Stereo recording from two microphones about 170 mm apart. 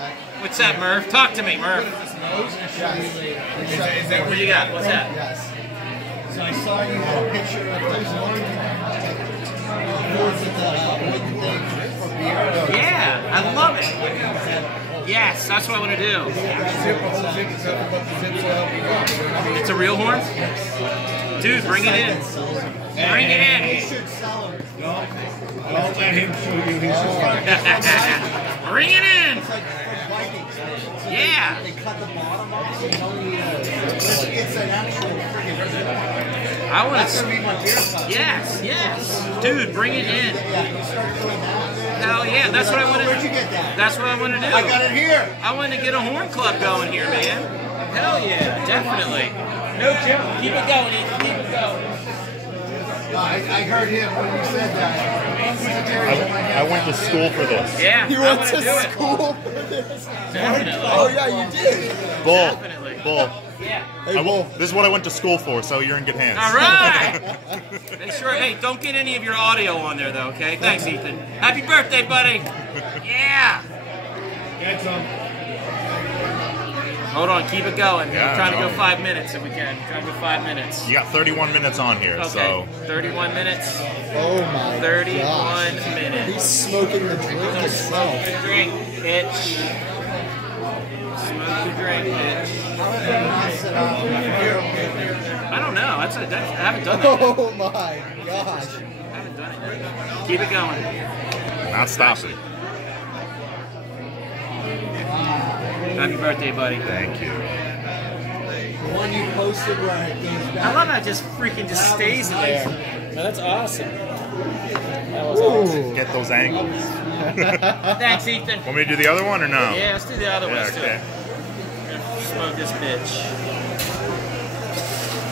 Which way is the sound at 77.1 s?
5° right (ahead or behind).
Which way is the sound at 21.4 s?
Centre (ahead or behind).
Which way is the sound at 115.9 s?
15° left (ahead or behind).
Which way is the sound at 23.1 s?
Centre (ahead or behind).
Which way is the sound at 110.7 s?
20° left (ahead or behind).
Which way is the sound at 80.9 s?
25° left (ahead or behind).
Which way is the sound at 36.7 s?
Centre (ahead or behind).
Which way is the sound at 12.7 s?
15° left (ahead or behind).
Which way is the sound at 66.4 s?
Centre (ahead or behind).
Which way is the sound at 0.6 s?
Centre (ahead or behind).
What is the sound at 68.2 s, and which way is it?
Speech, 5° right (ahead or behind).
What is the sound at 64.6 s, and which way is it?
A man's voice, 30° left (ahead or behind).